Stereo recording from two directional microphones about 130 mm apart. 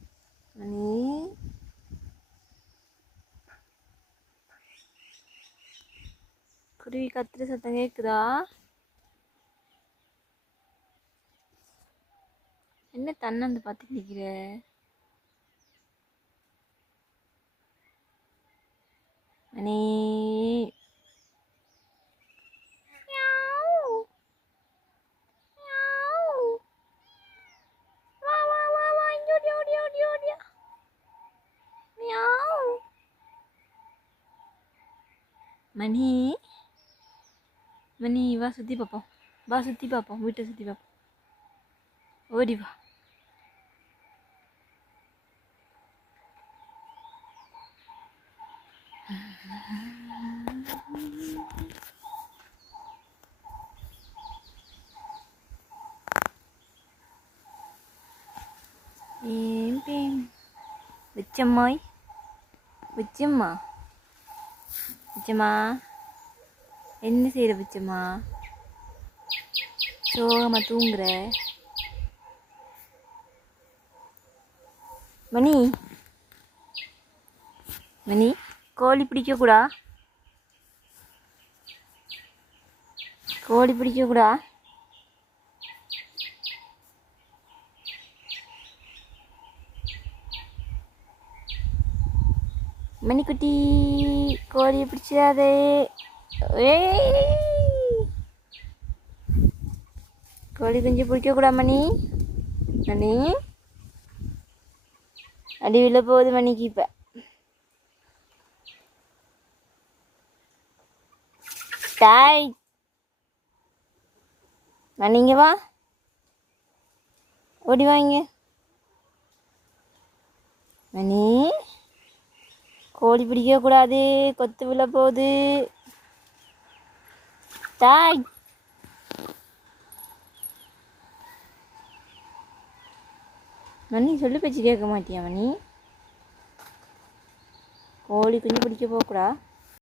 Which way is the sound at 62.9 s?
20° right (ahead or behind).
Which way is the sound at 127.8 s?
25° right (ahead or behind).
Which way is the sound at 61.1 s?
15° right (ahead or behind).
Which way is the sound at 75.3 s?
45° right (ahead or behind).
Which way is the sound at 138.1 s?
30° right (ahead or behind).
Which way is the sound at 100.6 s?
20° right (ahead or behind).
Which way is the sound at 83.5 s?
25° right (ahead or behind).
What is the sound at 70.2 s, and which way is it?
Speech, 10° right (ahead or behind).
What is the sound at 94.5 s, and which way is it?
Speech, 25° right (ahead or behind).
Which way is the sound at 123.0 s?
35° right (ahead or behind).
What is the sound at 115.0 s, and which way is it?
Speech, 25° right (ahead or behind).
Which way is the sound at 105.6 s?
25° right (ahead or behind).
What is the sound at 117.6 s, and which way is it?
Speech, 25° right (ahead or behind).